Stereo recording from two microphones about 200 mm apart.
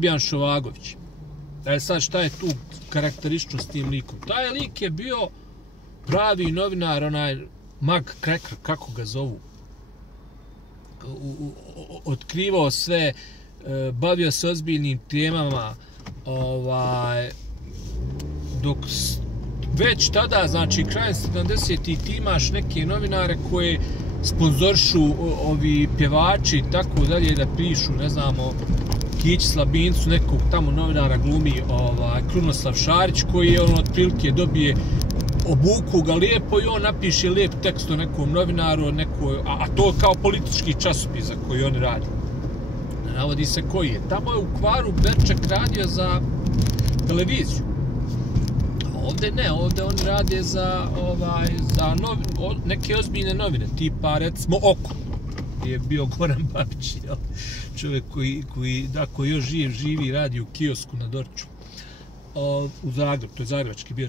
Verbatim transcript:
Bijan Šovagović. E sad šta je tu karakteristično s tim likom? Taj lik je bio pravi novinar, onaj Mag Cracker, kako ga zovu. U, u, otkrivao sve, bavio se ozbiljnim temama, ovaj, dok već tada, znači krajem sedamdesetih ti imaš neke novinare koje sponzoršu ovi pjevači i tako dalje, da pišu, ne znamo, Kić Slabincu, nekog tamo novinara glumi ovaj, Krunoslav Šarić, koji je on otprilike dobije, obuku ga lijepo i on napiše lijep tekst o nekom novinaru, nekoj, a, a to kao politički časopis za koji oni radi. Ne navodi se koji je. Tamo je u Kvaru Berček radio za televiziju. Ovdje ne, ovdje oni rade za, ovaj, za novi, o, neke ozbiljne novine, tipa recimo Oko. Je bio Goran Babić, jel? Čovjek koji, koji, da, koji još živ, živi, radi u kiosku na Dorču. O, u Zagrebu, to je zagrebački bio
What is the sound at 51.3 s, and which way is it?
Speech, 35° left (ahead or behind).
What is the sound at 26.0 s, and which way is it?
Speech, 35° left (ahead or behind).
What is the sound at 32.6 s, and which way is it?
Speech, 30° left (ahead or behind).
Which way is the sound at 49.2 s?
35° left (ahead or behind).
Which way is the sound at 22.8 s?
35° left (ahead or behind).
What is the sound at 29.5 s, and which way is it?
Speech, 30° left (ahead or behind).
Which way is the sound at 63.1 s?
30° left (ahead or behind).